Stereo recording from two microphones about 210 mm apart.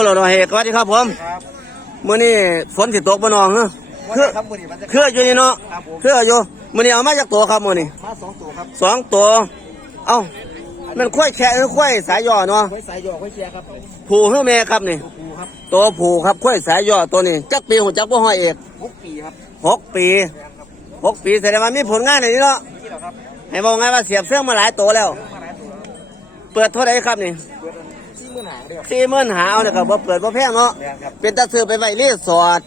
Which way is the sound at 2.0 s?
15° left (ahead or behind).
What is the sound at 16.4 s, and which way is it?
Speech, 10° left (ahead or behind).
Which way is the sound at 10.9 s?
10° left (ahead or behind).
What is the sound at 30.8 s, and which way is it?
Speech, 35° left (ahead or behind).